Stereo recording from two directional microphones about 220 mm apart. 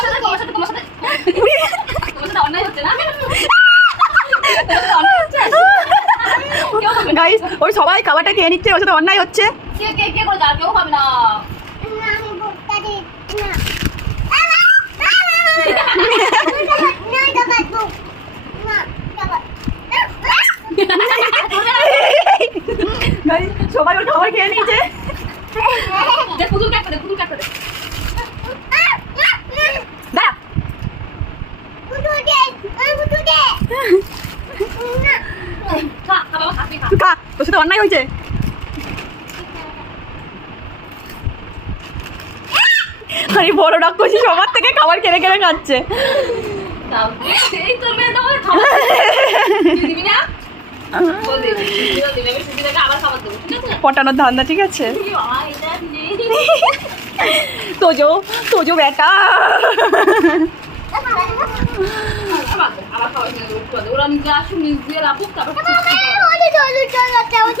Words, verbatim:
তোমার সাথে তোমার সাথে তোমার সাথে অন্যায় হচ্ছে না গাইস ওই সবাই খাবারটা খেয়ে নিচ্ছে, ওর সাথে অন্যায় হচ্ছে। কে কে কে করে দাও, কেউ খাবে না। আমি ভুক্তা দিই না না না দাও না গাইস সবাই ওর খাবার খেয়ে নিচ্ছে। দে পুতুল কাট দে, পুতুল কাট দে। দাও পুতুল দে, পুতুল দে না খা খা বাবা, খা খা খা, তোর সাথে অন্যায় হয়েছে। আরে বড় রাক্ষসী সবার থেকে খাবার কেড়ে কেড়ে খাচ্ছে। এই তোর মেয়ে তো খাবার দিবি না, পটানোর ধান্দা, ঠিক আছে? তোজো তোজো বেটা আবার খাবার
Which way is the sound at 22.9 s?
10° left (ahead or behind).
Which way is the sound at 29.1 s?
25° left (ahead or behind).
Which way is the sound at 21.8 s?
Centre (ahead or behind).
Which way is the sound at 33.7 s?
5° left (ahead or behind).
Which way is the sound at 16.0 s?
10° left (ahead or behind).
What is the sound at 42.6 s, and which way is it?
Speech, 10° left (ahead or behind).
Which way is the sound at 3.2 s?
10° left (ahead or behind).